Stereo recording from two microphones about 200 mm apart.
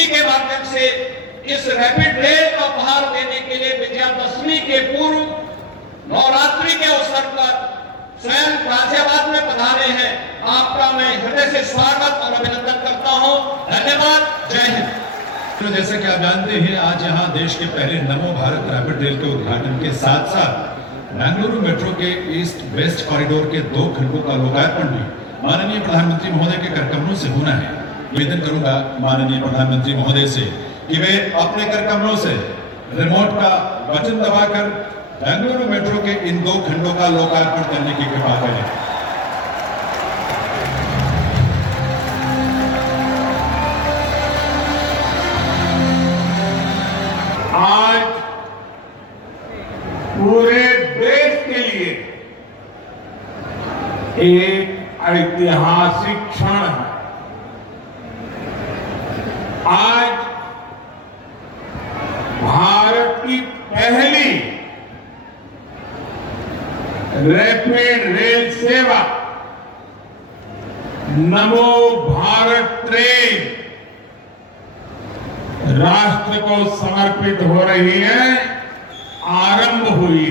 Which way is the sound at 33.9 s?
60° left (ahead or behind).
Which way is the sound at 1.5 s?
55° left (ahead or behind).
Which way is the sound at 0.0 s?
55° left (ahead or behind).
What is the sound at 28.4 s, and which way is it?
A man's voice, 60° left (ahead or behind).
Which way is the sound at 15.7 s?
55° left (ahead or behind).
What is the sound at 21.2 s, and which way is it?
A man's voice, 60° left (ahead or behind).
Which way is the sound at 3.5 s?
55° left (ahead or behind).